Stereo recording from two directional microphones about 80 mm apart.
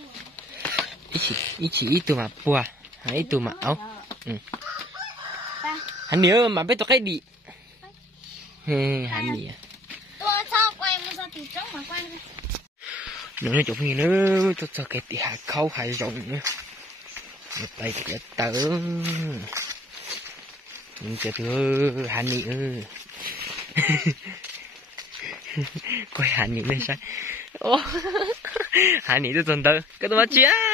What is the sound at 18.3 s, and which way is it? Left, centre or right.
Speech, right.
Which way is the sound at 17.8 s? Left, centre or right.
Right.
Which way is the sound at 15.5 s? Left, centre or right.
Right.